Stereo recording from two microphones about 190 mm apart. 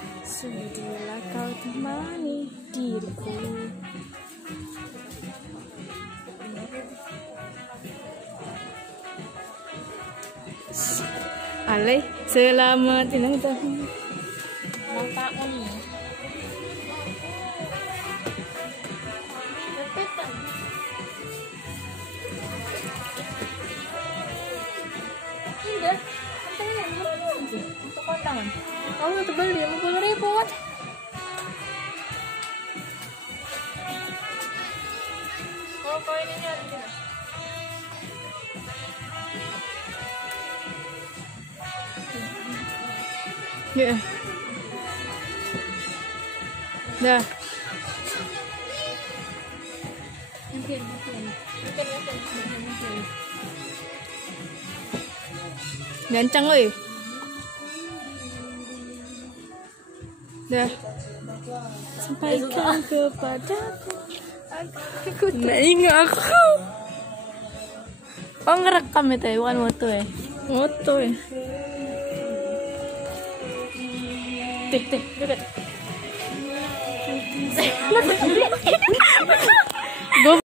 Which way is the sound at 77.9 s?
15° left (ahead or behind).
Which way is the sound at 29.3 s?
15° left (ahead or behind).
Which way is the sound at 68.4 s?
5° left (ahead or behind).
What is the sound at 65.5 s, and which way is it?
A woman's voice, 55° left (ahead or behind).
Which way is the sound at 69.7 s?
25° left (ahead or behind).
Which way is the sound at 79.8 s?
Centre (ahead or behind).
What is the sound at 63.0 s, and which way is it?
Speech, 25° right (ahead or behind).